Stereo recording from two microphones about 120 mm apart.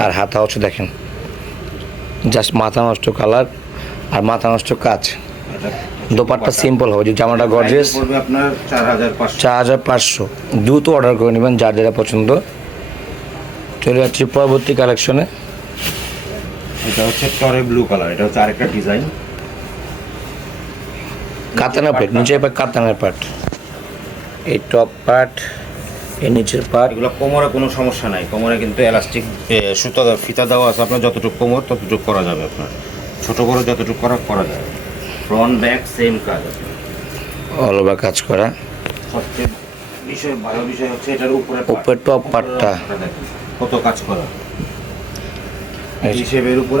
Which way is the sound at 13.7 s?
5° right (ahead or behind).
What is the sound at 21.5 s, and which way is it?
A man's voice, centre (ahead or behind).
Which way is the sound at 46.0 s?
5° right (ahead or behind).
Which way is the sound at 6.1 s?
5° right (ahead or behind).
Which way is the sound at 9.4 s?
5° right (ahead or behind).